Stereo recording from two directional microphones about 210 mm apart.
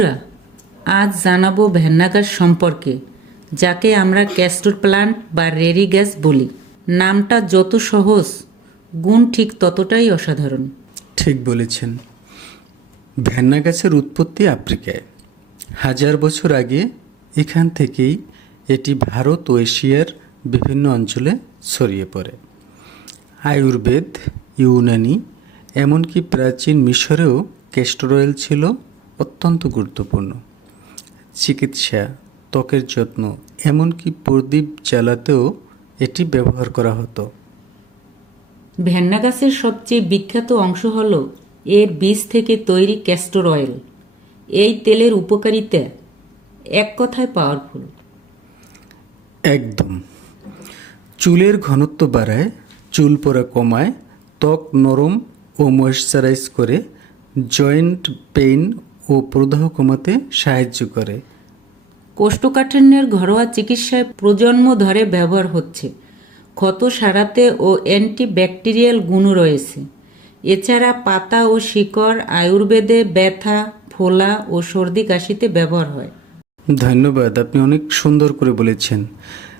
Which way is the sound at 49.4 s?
50° right (ahead or behind).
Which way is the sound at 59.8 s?
55° right (ahead or behind).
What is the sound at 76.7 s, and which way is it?
Speech, 55° right (ahead or behind).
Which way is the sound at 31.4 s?
55° right (ahead or behind).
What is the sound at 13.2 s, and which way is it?
Speech, 55° right (ahead or behind).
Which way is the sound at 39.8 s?
35° right (ahead or behind).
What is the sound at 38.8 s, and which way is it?
Speech, 35° right (ahead or behind).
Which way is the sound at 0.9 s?
50° right (ahead or behind).